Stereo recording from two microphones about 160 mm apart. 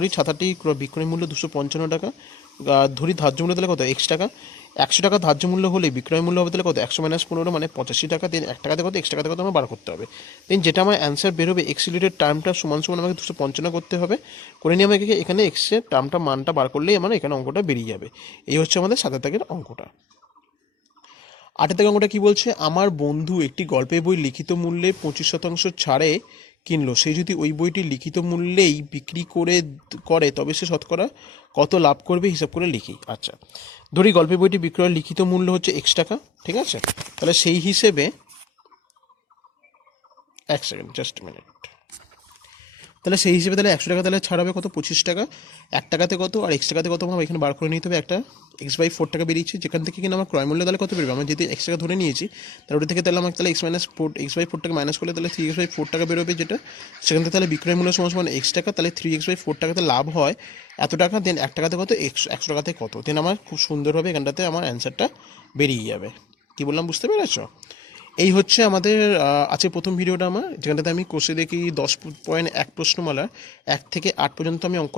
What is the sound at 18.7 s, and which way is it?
Speech, 20° left (ahead or behind).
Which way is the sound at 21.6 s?
30° left (ahead or behind).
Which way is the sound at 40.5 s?
20° left (ahead or behind).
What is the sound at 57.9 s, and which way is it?
Speech, 15° left (ahead or behind).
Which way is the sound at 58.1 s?
25° left (ahead or behind).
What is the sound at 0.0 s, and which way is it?
Speech, 20° left (ahead or behind).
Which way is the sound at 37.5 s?
20° left (ahead or behind).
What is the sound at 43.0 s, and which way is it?
Speech, 20° left (ahead or behind).